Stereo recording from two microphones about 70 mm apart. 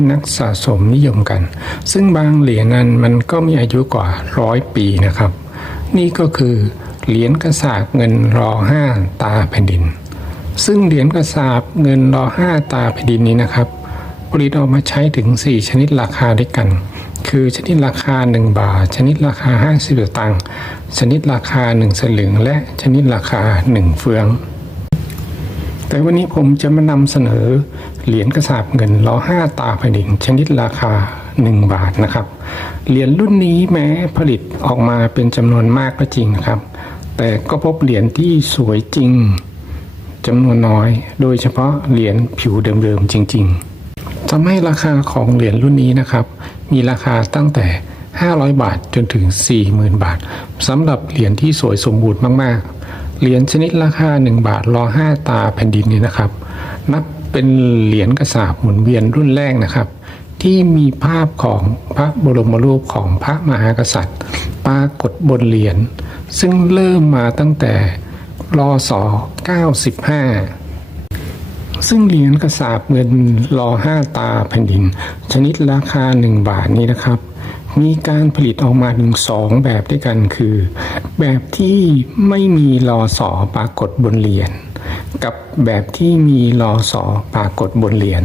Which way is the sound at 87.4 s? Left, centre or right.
Left.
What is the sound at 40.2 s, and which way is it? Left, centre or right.
Speech, left.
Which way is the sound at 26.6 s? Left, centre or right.
Centre.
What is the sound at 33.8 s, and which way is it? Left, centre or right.
Speech, left.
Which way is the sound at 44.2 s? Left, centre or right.
Centre.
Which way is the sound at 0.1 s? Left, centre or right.
Centre.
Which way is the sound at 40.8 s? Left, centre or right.
Left.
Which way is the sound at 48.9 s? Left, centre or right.
Centre.